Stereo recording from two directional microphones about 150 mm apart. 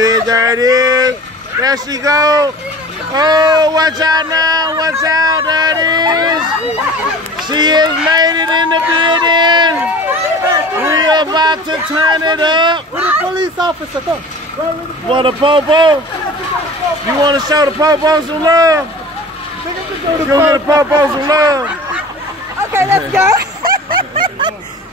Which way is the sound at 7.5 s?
30° right (ahead or behind).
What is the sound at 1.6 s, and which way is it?
Speech, 25° right (ahead or behind).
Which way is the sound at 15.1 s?
35° right (ahead or behind).